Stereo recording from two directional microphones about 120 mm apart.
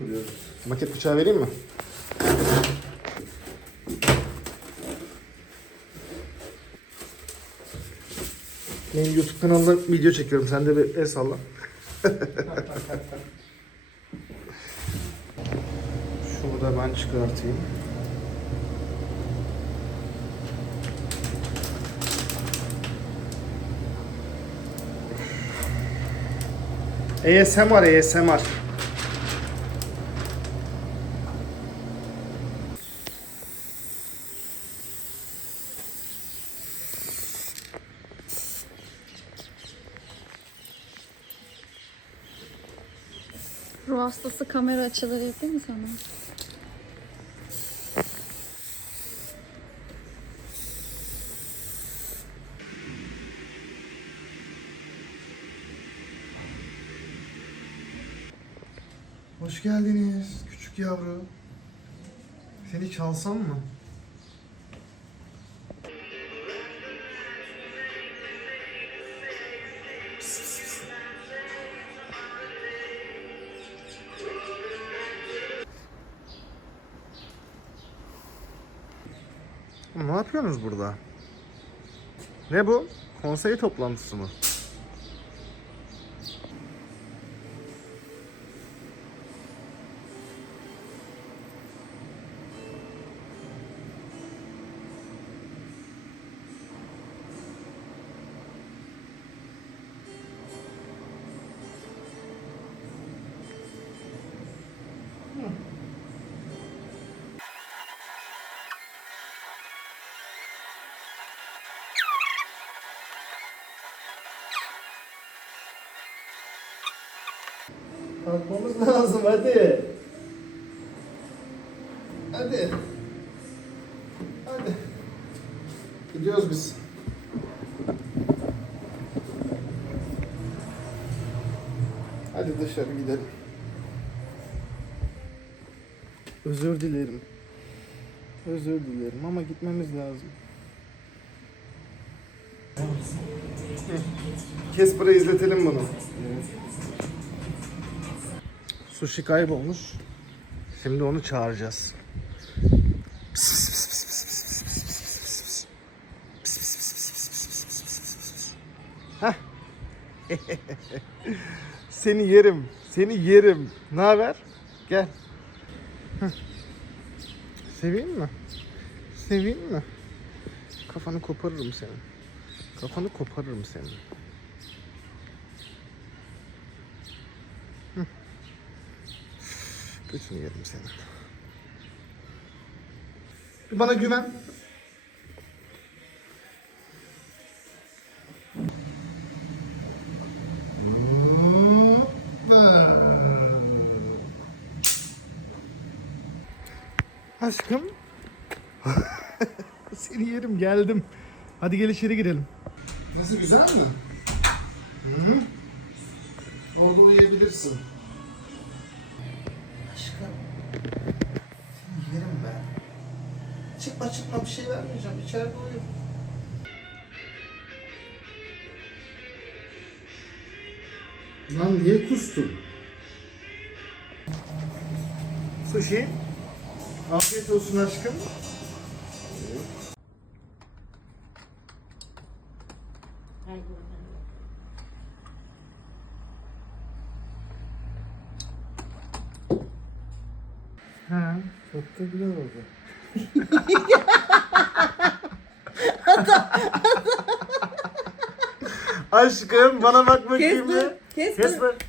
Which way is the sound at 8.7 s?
Centre (ahead or behind).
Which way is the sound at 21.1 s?
Centre (ahead or behind).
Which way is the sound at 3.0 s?
60° left (ahead or behind).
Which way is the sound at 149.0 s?
50° right (ahead or behind).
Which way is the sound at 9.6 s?
45° right (ahead or behind).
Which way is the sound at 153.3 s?
30° right (ahead or behind).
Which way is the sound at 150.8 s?
15° right (ahead or behind).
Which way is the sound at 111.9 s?
Centre (ahead or behind).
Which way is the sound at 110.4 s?
Centre (ahead or behind).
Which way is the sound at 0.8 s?
35° right (ahead or behind).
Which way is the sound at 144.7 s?
20° right (ahead or behind).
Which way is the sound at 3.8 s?
Centre (ahead or behind).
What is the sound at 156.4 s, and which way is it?
Cricket, 20° right (ahead or behind).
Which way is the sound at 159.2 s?
10° right (ahead or behind).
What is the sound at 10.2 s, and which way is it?
A man's voice, 20° right (ahead or behind).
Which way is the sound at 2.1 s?
Centre (ahead or behind).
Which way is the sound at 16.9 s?
25° left (ahead or behind).